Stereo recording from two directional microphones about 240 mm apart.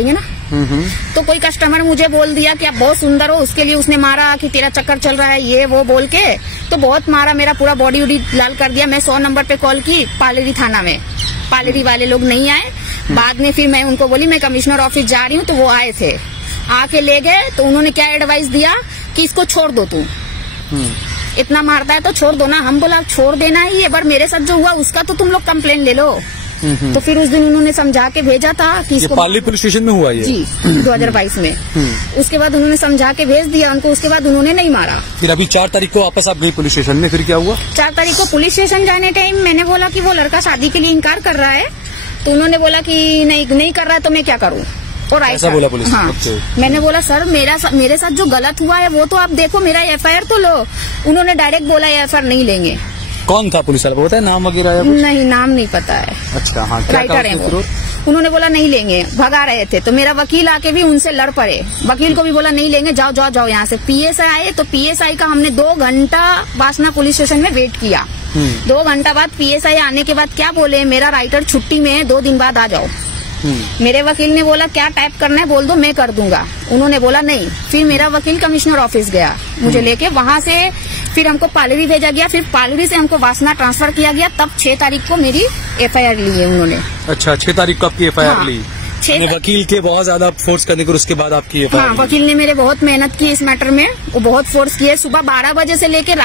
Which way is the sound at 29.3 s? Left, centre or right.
Left.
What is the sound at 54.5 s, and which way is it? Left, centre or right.
Speech, centre.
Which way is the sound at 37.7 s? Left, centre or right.
Left.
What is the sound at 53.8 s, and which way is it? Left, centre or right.
Speech, left.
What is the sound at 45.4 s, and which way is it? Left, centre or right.
A woman's voice, left.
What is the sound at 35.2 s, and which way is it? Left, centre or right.
Speech, left.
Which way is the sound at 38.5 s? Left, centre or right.
Left.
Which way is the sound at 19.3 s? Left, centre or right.
Left.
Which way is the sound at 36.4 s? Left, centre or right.
Centre.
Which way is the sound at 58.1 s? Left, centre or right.
Left.